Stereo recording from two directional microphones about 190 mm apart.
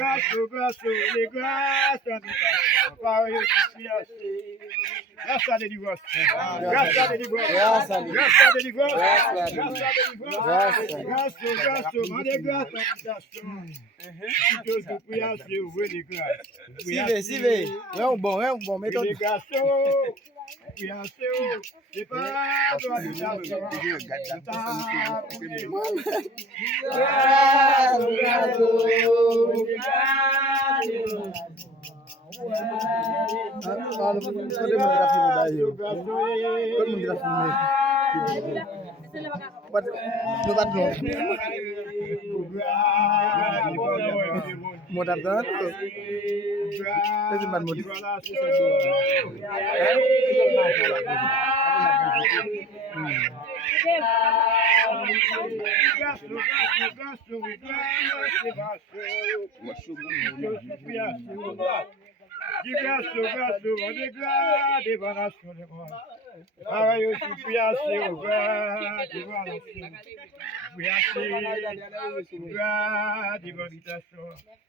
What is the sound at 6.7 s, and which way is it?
Speech, 10° right (ahead or behind).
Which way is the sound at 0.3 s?
30° left (ahead or behind).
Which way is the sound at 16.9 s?
Centre (ahead or behind).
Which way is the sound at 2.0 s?
Centre (ahead or behind).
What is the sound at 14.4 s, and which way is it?
Speech, 50° left (ahead or behind).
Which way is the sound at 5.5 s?
5° right (ahead or behind).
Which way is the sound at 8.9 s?
35° left (ahead or behind).